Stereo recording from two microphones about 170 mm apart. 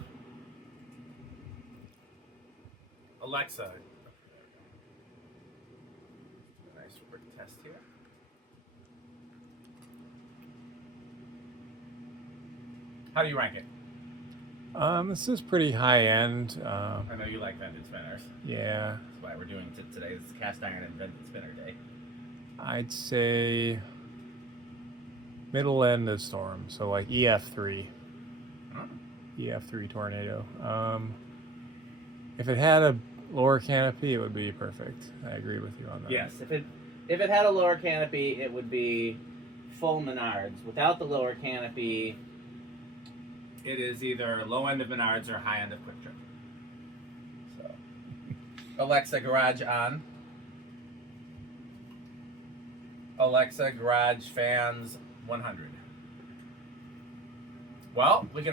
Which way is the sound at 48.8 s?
35° right (ahead or behind).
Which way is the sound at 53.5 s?
30° right (ahead or behind).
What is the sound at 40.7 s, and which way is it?
Speech, 25° right (ahead or behind).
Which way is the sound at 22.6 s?
25° right (ahead or behind).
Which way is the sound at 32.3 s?
25° right (ahead or behind).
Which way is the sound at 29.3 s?
25° right (ahead or behind).